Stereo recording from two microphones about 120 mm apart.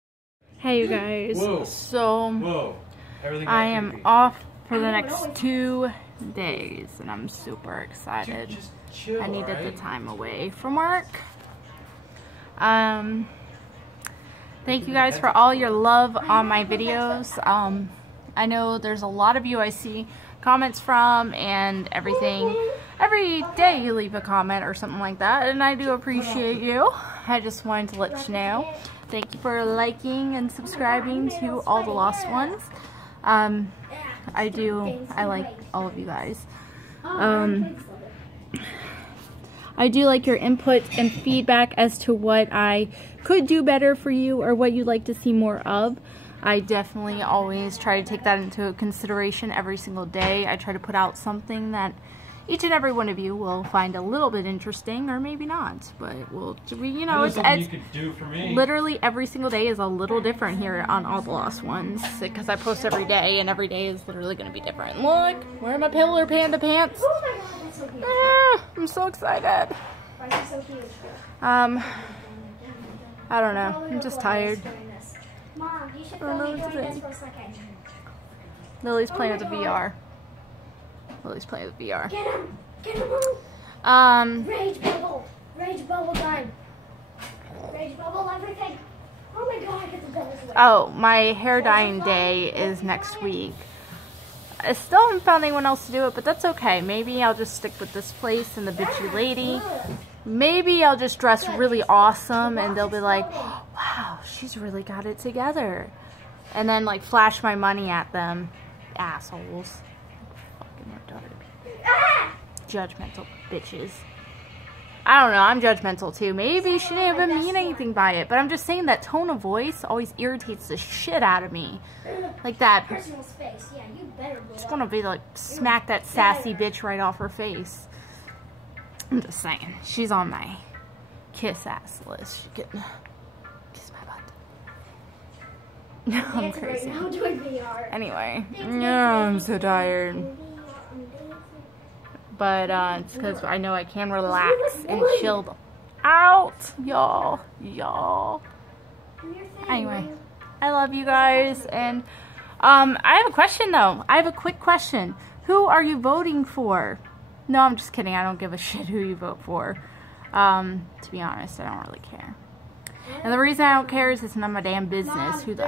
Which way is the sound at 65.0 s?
55° right (ahead or behind).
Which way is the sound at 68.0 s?
30° right (ahead or behind).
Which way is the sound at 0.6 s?
20° right (ahead or behind).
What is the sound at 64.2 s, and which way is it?
Speech, 40° right (ahead or behind).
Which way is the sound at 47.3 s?
25° right (ahead or behind).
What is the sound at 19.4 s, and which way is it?
A woman's voice, 20° right (ahead or behind).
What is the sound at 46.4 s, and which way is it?
A woman's voice, 20° right (ahead or behind).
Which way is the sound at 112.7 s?
20° right (ahead or behind).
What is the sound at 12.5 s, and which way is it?
A woman's voice, 10° right (ahead or behind).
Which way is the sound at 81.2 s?
25° right (ahead or behind).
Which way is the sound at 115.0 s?
15° right (ahead or behind).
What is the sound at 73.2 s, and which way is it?
A woman's voice, 20° right (ahead or behind).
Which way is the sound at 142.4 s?
10° right (ahead or behind).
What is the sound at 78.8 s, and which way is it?
A woman's voice, 20° right (ahead or behind).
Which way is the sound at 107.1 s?
20° right (ahead or behind).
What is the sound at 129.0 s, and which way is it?
Speech, 25° right (ahead or behind).